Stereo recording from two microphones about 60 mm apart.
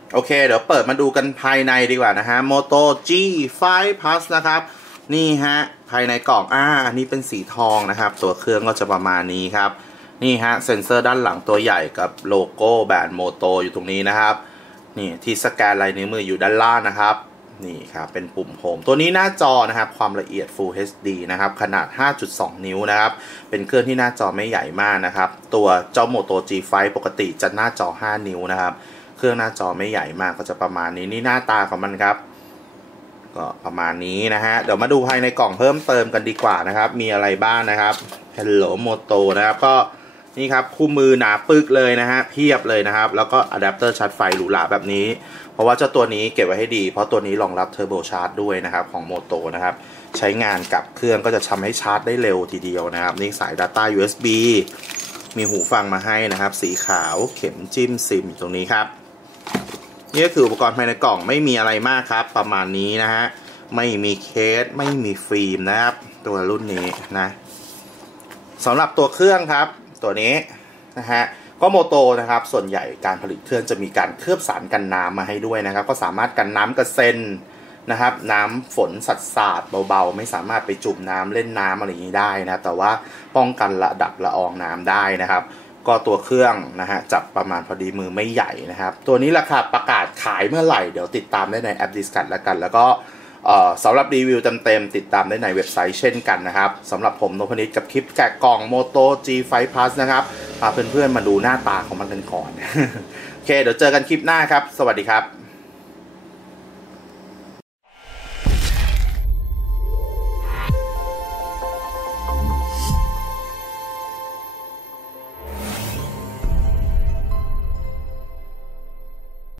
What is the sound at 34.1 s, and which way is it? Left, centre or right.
Speech, left.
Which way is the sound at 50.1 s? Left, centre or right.
Left.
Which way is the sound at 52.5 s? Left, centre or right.
Left.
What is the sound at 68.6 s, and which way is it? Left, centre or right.
Speech, left.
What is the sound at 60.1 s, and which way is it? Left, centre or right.
Speech, left.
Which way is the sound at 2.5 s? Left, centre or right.
Left.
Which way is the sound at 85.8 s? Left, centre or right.
Left.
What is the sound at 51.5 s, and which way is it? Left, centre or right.
Speech, left.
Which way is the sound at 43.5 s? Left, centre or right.
Right.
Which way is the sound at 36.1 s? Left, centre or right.
Centre.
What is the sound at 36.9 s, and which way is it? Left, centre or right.
Speech, right.